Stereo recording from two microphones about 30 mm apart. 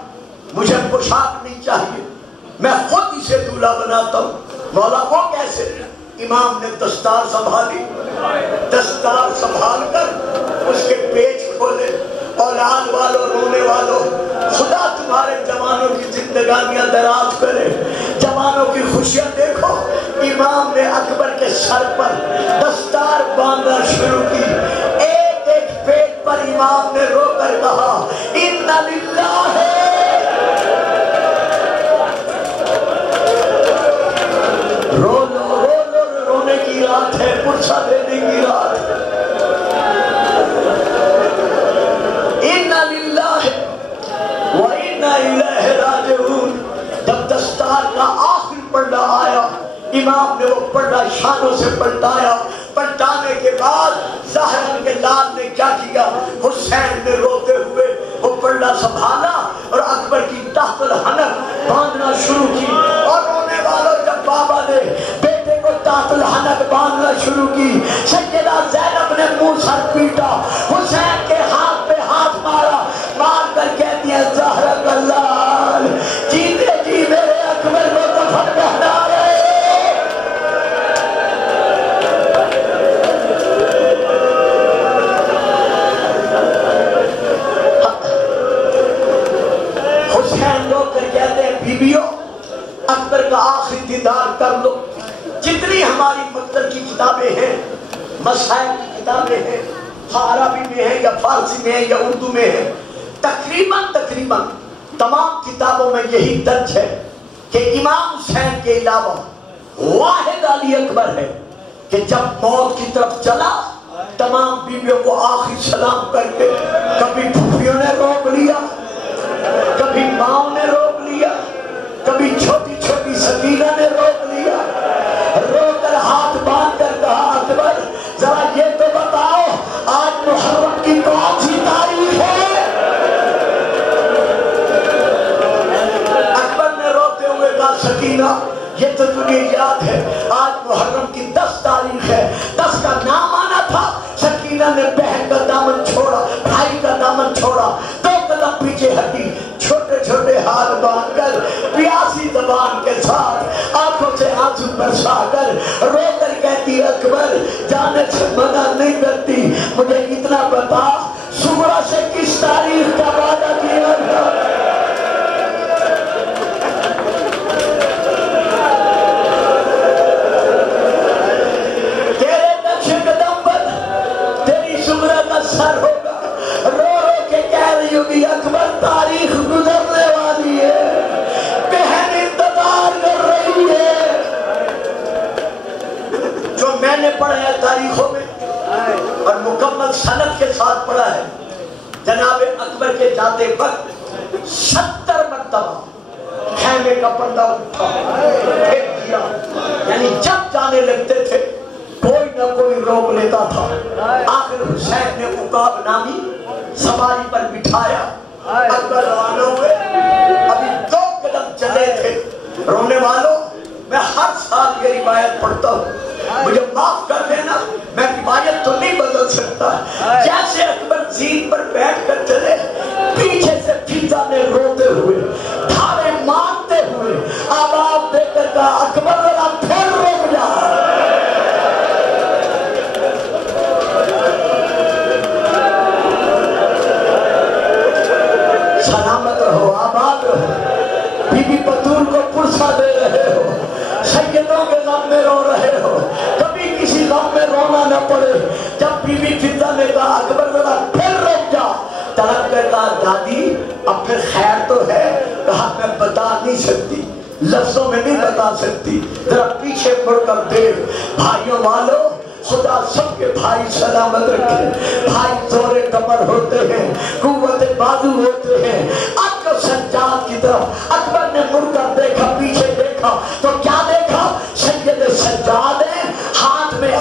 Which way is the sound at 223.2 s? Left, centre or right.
Right.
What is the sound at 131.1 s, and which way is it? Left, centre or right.
Music, right.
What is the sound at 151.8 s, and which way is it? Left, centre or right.
Speech, right.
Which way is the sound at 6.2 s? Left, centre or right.
Right.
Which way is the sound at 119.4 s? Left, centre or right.
Right.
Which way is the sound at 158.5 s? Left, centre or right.
Right.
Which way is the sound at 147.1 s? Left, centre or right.
Right.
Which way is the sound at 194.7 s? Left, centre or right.
Right.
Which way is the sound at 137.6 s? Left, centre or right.
Right.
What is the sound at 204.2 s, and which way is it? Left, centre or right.
A man's voice, right.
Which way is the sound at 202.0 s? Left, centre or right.
Right.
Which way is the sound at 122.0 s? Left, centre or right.
Right.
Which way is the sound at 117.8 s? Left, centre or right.
Right.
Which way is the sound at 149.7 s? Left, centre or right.
Right.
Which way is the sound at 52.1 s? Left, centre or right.
Right.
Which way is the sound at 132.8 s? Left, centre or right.
Right.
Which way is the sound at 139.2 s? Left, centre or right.
Right.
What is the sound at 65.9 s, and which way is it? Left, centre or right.
Music, right.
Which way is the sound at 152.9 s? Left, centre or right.
Right.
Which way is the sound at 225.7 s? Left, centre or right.
Right.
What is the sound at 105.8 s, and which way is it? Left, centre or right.
A man's voice, right.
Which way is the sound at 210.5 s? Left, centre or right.
Right.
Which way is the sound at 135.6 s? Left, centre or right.
Right.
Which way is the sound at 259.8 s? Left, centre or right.
Right.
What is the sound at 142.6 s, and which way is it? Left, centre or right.
Music, right.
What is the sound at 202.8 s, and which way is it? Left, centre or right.
A man's voice, right.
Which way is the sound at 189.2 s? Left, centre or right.
Right.